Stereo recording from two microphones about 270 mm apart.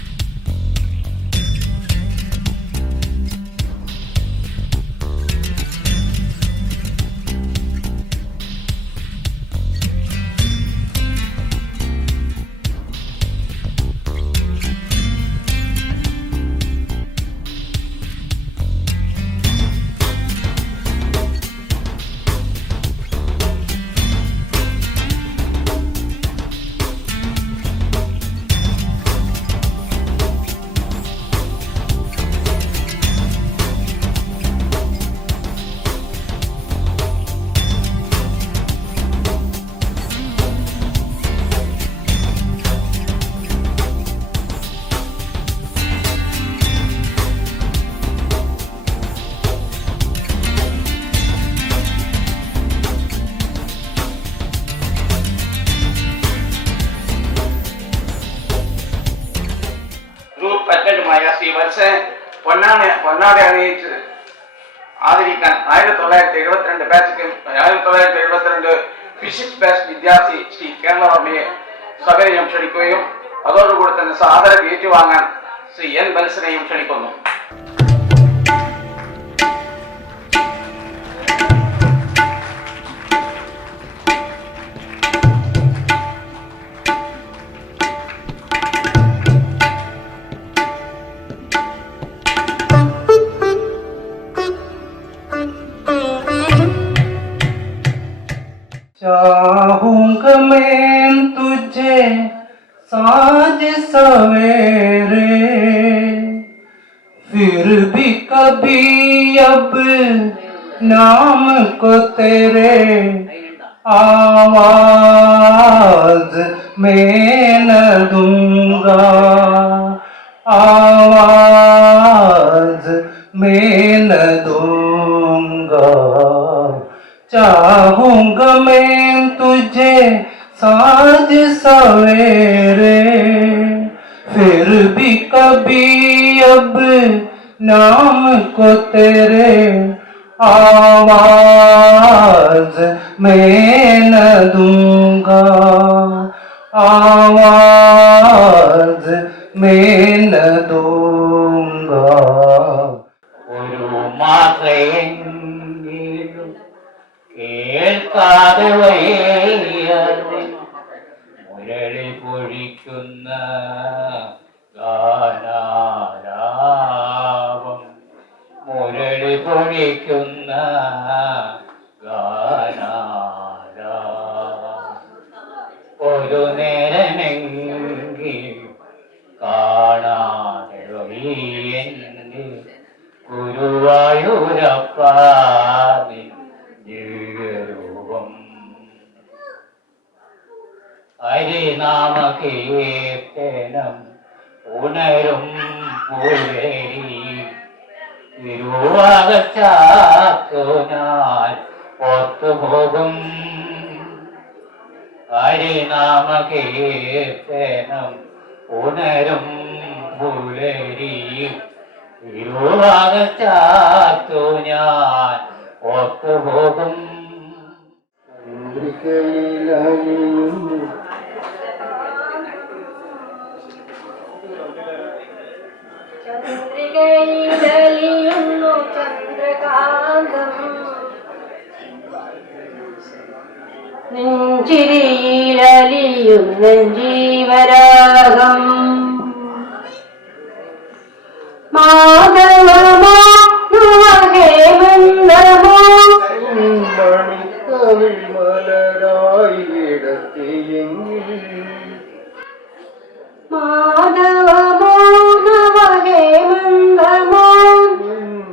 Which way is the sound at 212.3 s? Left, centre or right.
Centre.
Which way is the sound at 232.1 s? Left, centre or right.
Centre.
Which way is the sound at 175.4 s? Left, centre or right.
Centre.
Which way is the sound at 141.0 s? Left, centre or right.
Right.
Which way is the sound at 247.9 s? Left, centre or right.
Centre.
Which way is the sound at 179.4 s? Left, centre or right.
Centre.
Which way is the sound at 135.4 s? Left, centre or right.
Right.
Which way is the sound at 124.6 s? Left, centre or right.
Centre.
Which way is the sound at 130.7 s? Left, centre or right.
Centre.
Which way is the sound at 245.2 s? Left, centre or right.
Centre.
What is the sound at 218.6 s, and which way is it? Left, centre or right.
Music, centre.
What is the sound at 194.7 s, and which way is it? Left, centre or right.
Speech, centre.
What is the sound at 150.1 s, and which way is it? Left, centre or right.
Mantra, centre.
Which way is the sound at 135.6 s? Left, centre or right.
Centre.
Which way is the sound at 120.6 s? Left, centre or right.
Centre.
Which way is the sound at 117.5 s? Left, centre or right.
Centre.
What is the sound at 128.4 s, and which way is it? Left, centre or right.
Mantra, centre.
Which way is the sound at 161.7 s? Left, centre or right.
Centre.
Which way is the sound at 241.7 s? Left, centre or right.
Centre.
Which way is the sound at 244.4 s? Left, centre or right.
Right.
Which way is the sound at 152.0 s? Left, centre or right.
Right.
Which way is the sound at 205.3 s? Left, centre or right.
Centre.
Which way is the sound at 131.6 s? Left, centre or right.
Centre.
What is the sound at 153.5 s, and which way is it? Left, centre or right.
Mantra, centre.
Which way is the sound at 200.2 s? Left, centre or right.
Centre.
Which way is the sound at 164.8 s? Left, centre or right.
Centre.